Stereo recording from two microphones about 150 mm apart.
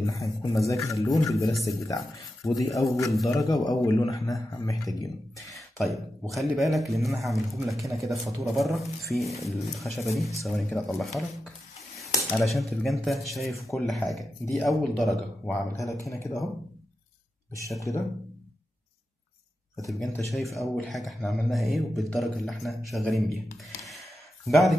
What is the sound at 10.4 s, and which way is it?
Speech, centre (ahead or behind).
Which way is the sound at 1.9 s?
25° left (ahead or behind).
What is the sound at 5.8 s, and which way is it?
Speech, centre (ahead or behind).